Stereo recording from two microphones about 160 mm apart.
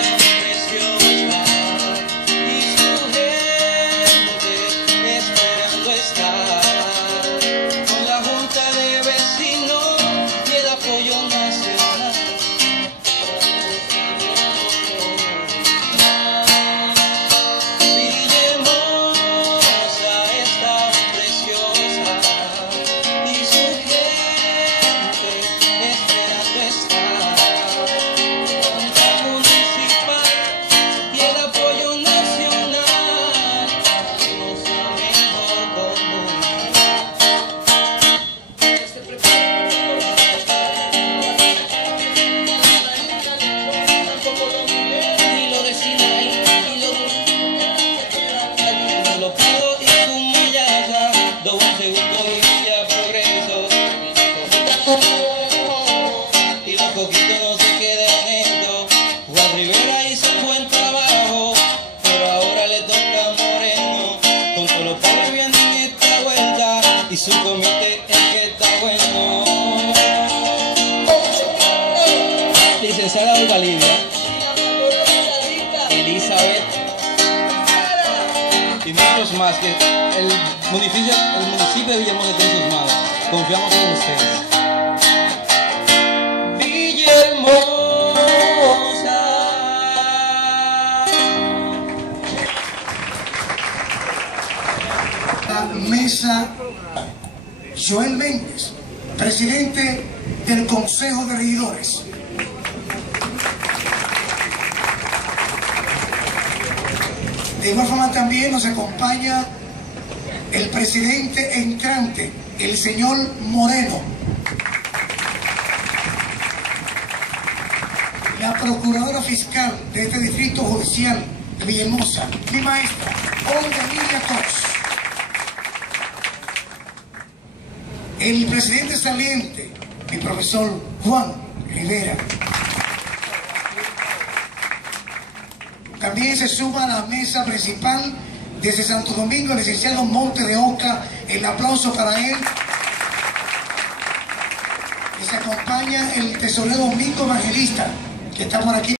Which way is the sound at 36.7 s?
60° left (ahead or behind).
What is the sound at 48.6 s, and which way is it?
Music, 55° left (ahead or behind).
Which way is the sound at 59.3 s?
55° left (ahead or behind).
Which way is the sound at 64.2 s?
50° left (ahead or behind).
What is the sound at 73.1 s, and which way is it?
Music, 60° left (ahead or behind).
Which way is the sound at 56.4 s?
55° left (ahead or behind).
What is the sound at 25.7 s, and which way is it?
Music, 65° left (ahead or behind).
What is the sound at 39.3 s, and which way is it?
Music, 55° left (ahead or behind).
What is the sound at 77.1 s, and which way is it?
Music, 50° left (ahead or behind).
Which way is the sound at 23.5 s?
65° left (ahead or behind).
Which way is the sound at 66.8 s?
50° left (ahead or behind).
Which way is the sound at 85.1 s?
50° left (ahead or behind).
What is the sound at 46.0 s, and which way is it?
Music, 55° left (ahead or behind).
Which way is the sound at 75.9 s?
60° left (ahead or behind).